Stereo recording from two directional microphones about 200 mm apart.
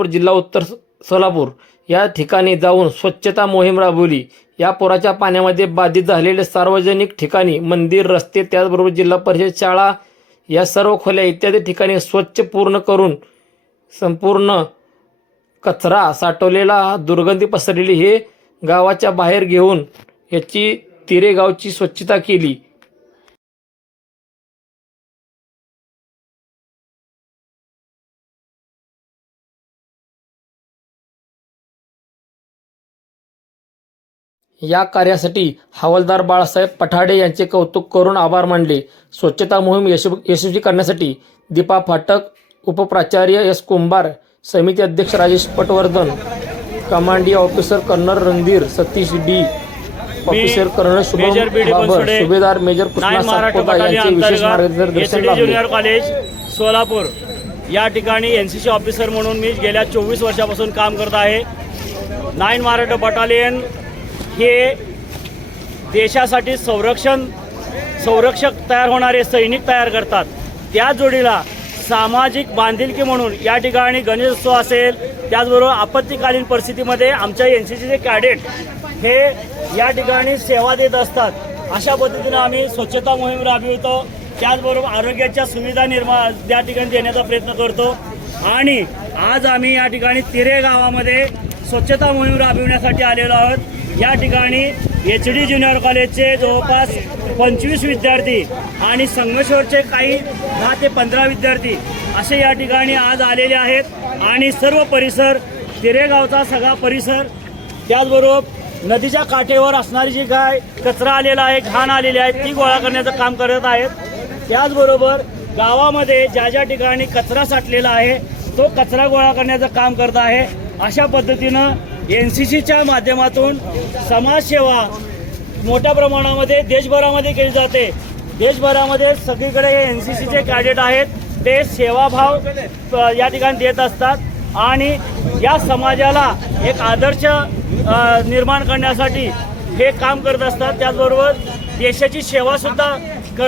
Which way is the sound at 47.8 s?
15° left (ahead or behind).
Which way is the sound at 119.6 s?
55° left (ahead or behind).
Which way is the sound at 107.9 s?
30° right (ahead or behind).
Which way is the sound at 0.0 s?
10° left (ahead or behind).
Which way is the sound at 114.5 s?
20° left (ahead or behind).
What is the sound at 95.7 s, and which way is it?
A man's voice, 45° right (ahead or behind).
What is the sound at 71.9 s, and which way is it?
A man's voice, 5° right (ahead or behind).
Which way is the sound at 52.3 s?
15° left (ahead or behind).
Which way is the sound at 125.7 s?
30° left (ahead or behind).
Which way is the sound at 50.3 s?
5° left (ahead or behind).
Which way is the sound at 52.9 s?
5° left (ahead or behind).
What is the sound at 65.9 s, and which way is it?
Speech, centre (ahead or behind).